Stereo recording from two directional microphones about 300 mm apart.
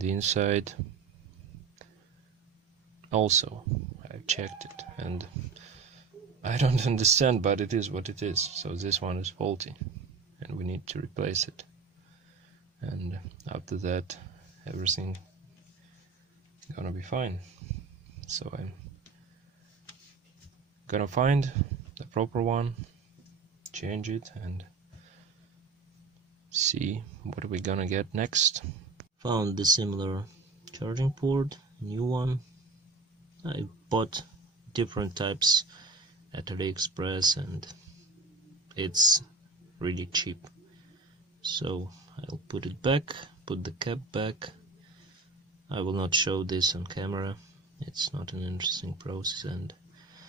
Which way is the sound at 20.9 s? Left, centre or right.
Right.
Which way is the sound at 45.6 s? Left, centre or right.
Centre.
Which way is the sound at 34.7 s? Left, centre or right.
Centre.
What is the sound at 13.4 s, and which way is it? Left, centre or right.
Speech, right.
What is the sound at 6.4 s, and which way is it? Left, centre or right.
Speech, right.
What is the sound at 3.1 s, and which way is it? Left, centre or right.
Speech, right.